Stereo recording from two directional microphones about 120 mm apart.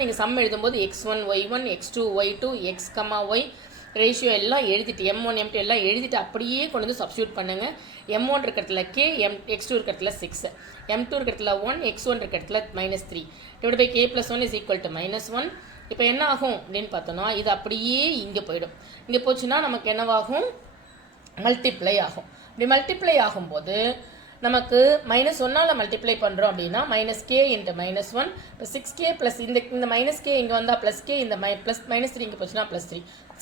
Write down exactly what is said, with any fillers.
நீங்கள் சம் எழுதும்போது X one Y one X two Y two X comma Y ratio எல்லாம் எழுதிட்டு M one M two எல்லாம் எழுதிட்டு அப்படியே கொண்டு வந்து சப்ஸ்டியூட் பண்ணுங்கள். எம் ஒன் இருக்கிறதுல கே, எம் எக்ஸ் டூ இருக்கிறதுல சிக்ஸ், எம் டூ இருக்கிறதுல ஒன், எக்ஸ் ஒன் இருக்கிறதுல minus three divide by K plus one is equal to minus one. இப்போ என்ன ஆகும் அப்படின்னு பார்த்தோன்னா இது அப்படியே இங்கே போயிடும். இங்கே போச்சுன்னா நமக்கு என்னவாகும், மல்டிப்ளை ஆகும். இப்படி மல்டிப்ளை ஆகும்போது நமக்கு மைனஸ் ஒன்னால் மல்டிப்ளை பண்ணுறோம் அப்படின்னா minus K into minus one. இப்போ சிக்ஸ் கே ப்ளஸ் இந்த இந்த மைனஸ் கே இங்கே வந்தால் ப்ளஸ் கே, இந்த மை ப்ளஸ் மைனஸ் த்ரீ இங்கே போச்சுன்னா ப்ளஸ் த்ரீ.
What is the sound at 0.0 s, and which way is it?
A woman's voice, 35° right (ahead or behind).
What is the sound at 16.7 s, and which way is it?
A woman's voice, 40° right (ahead or behind).